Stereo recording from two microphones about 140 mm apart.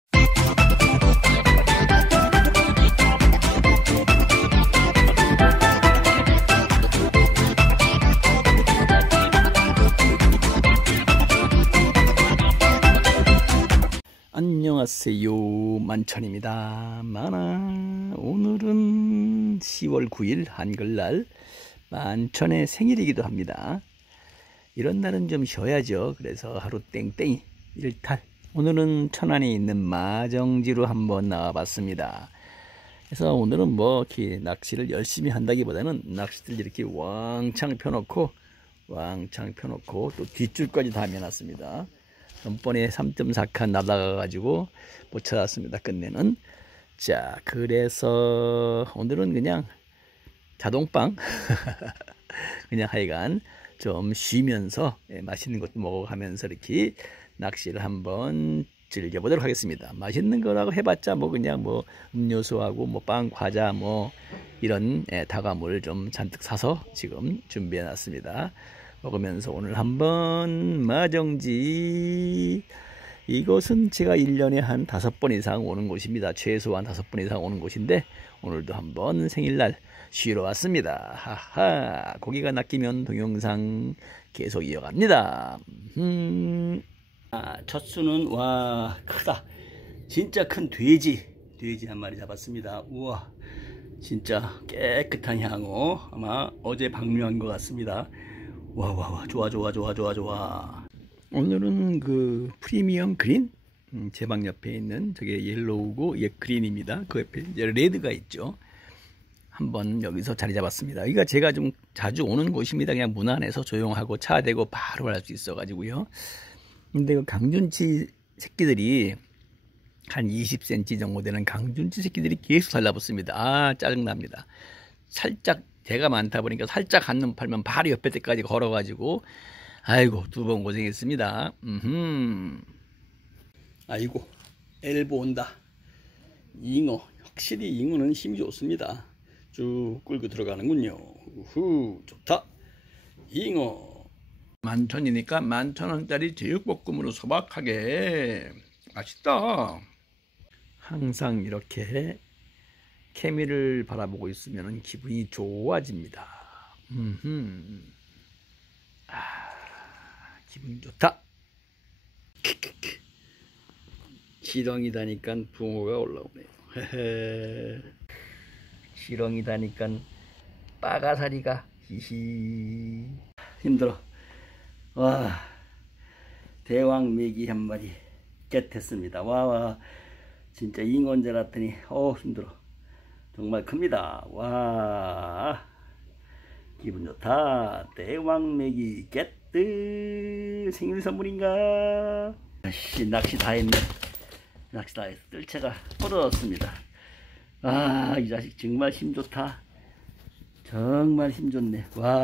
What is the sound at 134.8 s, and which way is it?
Speech, centre (ahead or behind).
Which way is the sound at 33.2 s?
30° right (ahead or behind).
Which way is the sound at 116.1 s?
30° right (ahead or behind).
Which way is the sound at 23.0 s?
10° right (ahead or behind).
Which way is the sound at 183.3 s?
5° right (ahead or behind).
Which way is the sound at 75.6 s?
5° right (ahead or behind).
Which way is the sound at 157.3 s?
10° right (ahead or behind).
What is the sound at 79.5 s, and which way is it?
Speech, 5° right (ahead or behind).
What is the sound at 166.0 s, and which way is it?
Speech, 5° left (ahead or behind).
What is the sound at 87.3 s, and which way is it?
Speech, 30° right (ahead or behind).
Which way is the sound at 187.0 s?
5° right (ahead or behind).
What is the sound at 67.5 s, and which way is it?
Speech, 15° right (ahead or behind).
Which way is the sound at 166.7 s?
10° right (ahead or behind).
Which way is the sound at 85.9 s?
30° right (ahead or behind).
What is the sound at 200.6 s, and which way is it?
Speech, 5° right (ahead or behind).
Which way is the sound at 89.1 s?
50° right (ahead or behind).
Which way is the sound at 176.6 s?
Centre (ahead or behind).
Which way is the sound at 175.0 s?
5° left (ahead or behind).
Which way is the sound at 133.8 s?
5° left (ahead or behind).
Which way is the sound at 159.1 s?
10° right (ahead or behind).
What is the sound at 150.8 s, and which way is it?
Speech, 15° right (ahead or behind).